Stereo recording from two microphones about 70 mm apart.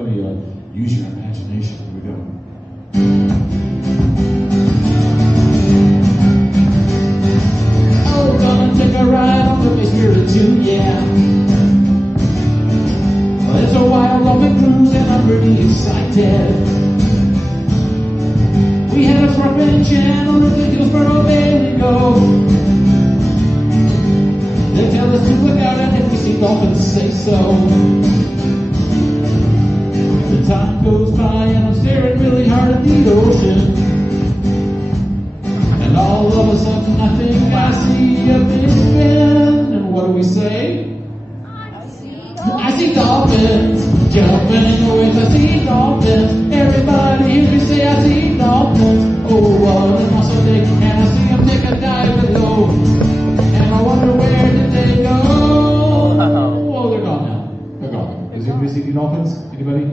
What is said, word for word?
Use your imagination. Here we go. Oh, gonna take a ride on the Bay Spirit too, yeah. Well, it's a wild loving cruise and I'm really excited. We had a front bench and on the Hillsborough Bay we go. They tell us to look out and if we see dolphins say so. The time goes by and I'm staring really hard at the ocean. And all of a sudden I think I see a big fin. And what do we say? I see dolphins. I see dolphins jumping in the waves. I see dolphins. Everybody hear me say I see dolphins. Oh, what an awesome day. And I see them take a dive below. And I wonder where did they go? Oh, they're gone now. They're gone. Does anybody see the dolphins? Anybody?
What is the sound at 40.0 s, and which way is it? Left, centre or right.
Music, centre.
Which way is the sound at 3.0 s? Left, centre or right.
Centre.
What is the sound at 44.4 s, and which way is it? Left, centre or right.
Music, centre.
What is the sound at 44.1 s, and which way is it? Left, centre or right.
Music, left.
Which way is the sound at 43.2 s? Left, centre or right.
Centre.